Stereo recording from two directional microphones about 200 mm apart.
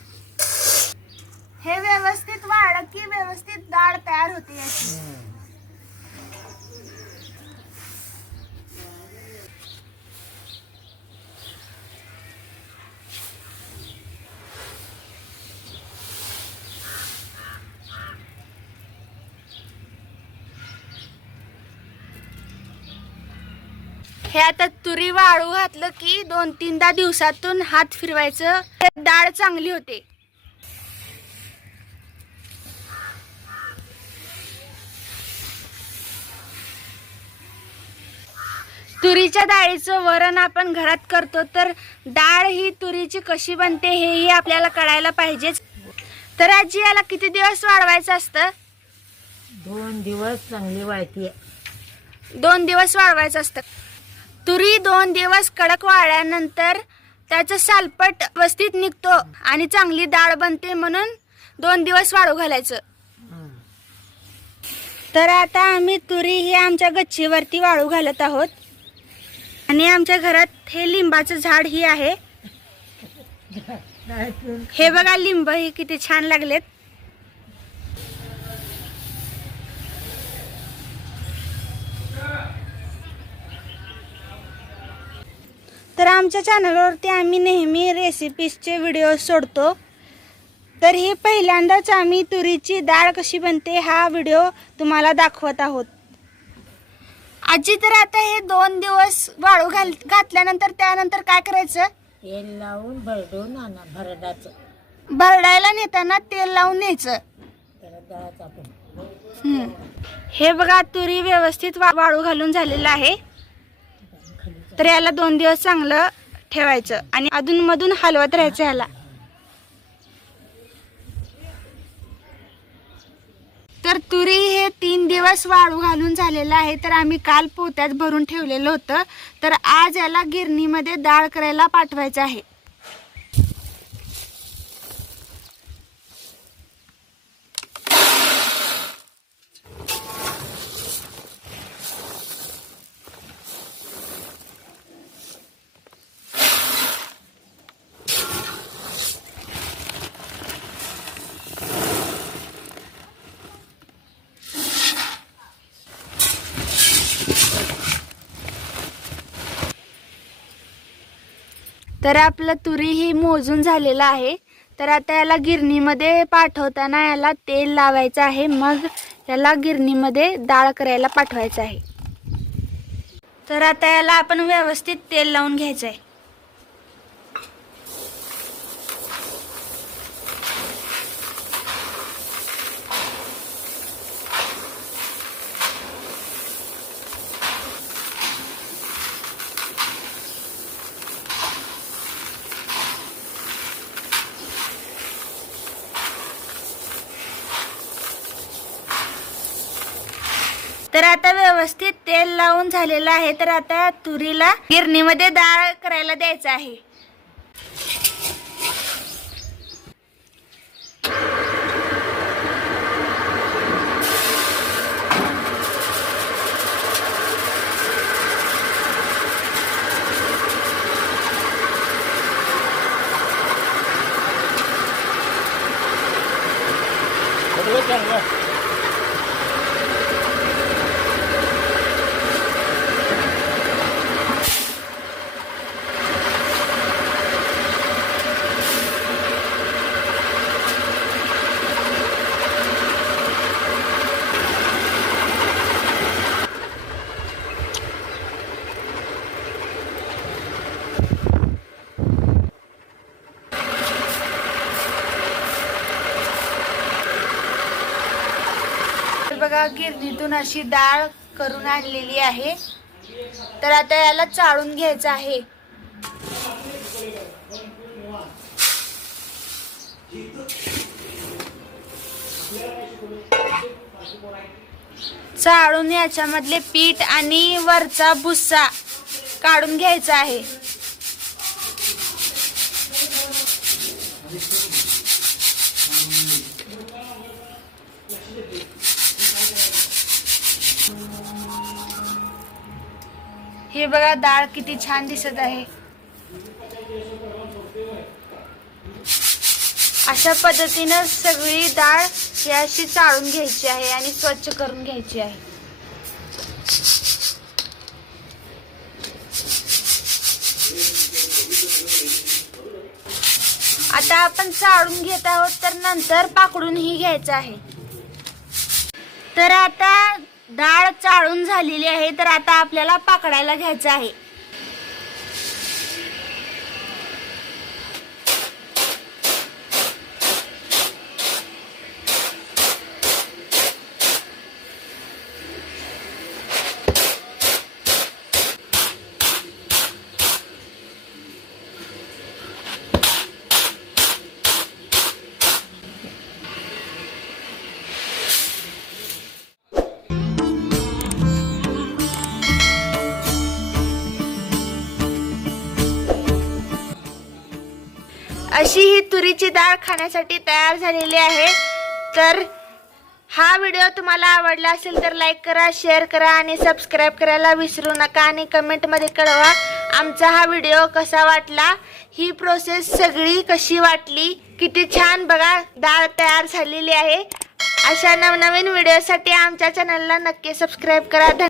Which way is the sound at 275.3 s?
5° left (ahead or behind).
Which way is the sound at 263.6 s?
5° left (ahead or behind).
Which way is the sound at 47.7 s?
Centre (ahead or behind).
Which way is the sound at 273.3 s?
35° right (ahead or behind).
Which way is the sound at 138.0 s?
15° right (ahead or behind).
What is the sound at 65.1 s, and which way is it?
Speech, centre (ahead or behind).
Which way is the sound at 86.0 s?
5° left (ahead or behind).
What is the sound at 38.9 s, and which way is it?
A woman's voice, 5° right (ahead or behind).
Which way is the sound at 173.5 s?
5° left (ahead or behind).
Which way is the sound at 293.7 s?
10° left (ahead or behind).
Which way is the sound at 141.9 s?
15° right (ahead or behind).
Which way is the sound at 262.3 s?
10° left (ahead or behind).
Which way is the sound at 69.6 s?
Centre (ahead or behind).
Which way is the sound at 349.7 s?
Centre (ahead or behind).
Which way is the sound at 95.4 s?
5° right (ahead or behind).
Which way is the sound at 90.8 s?
Centre (ahead or behind).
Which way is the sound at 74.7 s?
Centre (ahead or behind).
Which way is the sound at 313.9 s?
10° left (ahead or behind).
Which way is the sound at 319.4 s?
Centre (ahead or behind).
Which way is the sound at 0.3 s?
15° left (ahead or behind).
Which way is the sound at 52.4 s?
Centre (ahead or behind).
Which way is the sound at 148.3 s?
10° right (ahead or behind).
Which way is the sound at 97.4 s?
Centre (ahead or behind).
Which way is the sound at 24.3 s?
Centre (ahead or behind).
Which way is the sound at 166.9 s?
5° right (ahead or behind).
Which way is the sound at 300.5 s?
10° left (ahead or behind).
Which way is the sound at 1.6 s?
Centre (ahead or behind).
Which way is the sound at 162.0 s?
Centre (ahead or behind).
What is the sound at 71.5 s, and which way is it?
Speech, 5° right (ahead or behind).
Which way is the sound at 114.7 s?
5° left (ahead or behind).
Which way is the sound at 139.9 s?
5° left (ahead or behind).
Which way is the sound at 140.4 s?
20° right (ahead or behind).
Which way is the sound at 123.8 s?
Centre (ahead or behind).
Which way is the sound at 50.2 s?
5° right (ahead or behind).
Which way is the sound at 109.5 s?
5° right (ahead or behind).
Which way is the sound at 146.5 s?
20° right (ahead or behind).